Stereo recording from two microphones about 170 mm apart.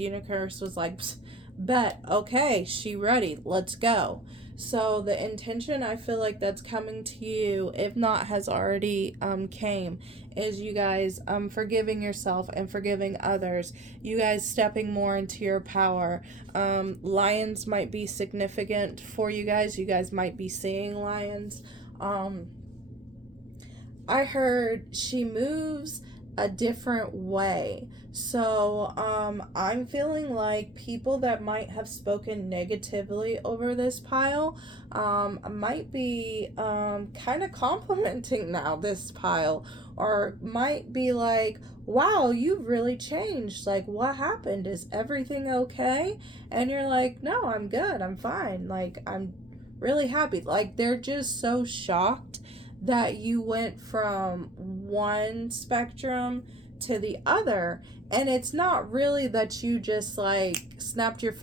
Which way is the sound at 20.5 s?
40° right (ahead or behind).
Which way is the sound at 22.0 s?
25° right (ahead or behind).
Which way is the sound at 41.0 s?
25° right (ahead or behind).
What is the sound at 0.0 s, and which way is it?
A woman's voice, 35° right (ahead or behind).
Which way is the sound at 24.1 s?
25° right (ahead or behind).